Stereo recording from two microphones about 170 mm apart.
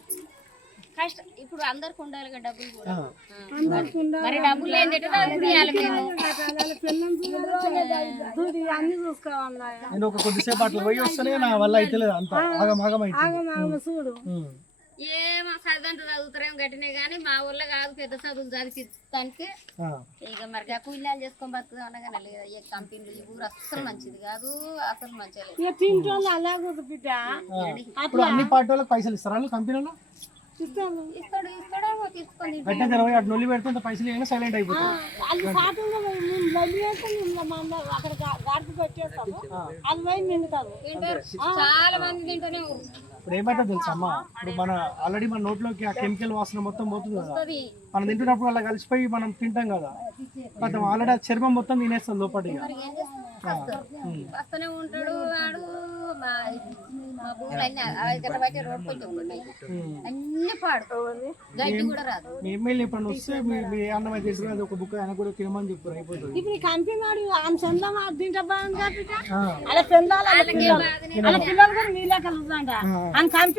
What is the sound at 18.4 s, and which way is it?
A woman's voice, 60° left (ahead or behind).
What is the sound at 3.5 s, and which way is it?
A woman's voice, 60° right (ahead or behind).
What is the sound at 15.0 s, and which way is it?
A woman's voice, 90° left.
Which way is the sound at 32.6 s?
10° right (ahead or behind).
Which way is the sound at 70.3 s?
90° left.